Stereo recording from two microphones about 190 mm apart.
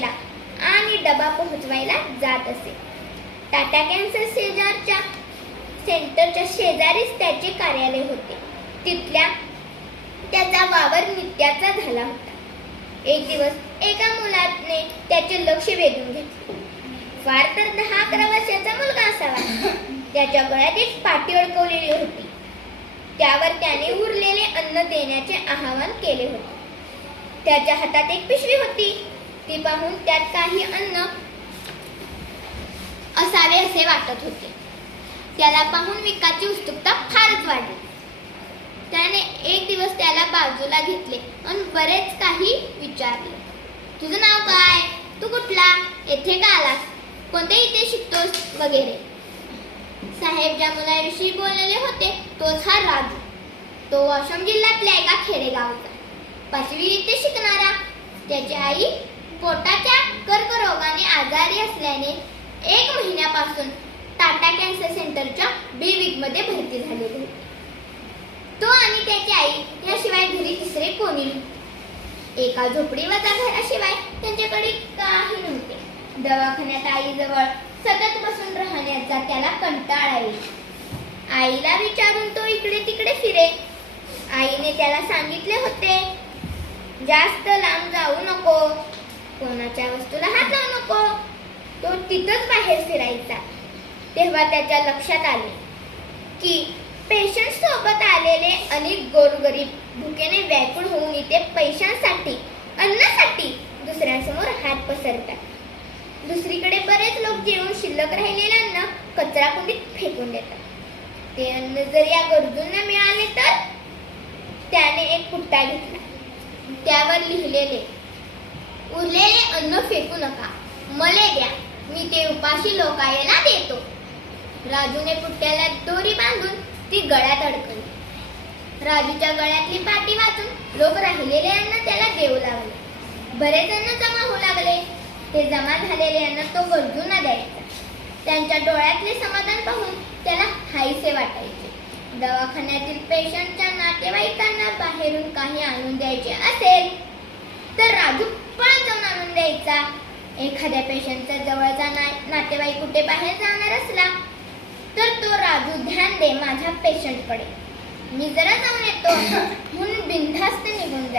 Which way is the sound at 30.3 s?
50° right (ahead or behind).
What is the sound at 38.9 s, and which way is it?
A child's voice, 45° right (ahead or behind).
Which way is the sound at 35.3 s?
50° right (ahead or behind).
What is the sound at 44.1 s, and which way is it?
A child's voice, 50° right (ahead or behind).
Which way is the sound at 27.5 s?
50° right (ahead or behind).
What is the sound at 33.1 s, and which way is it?
A child's voice, 55° right (ahead or behind).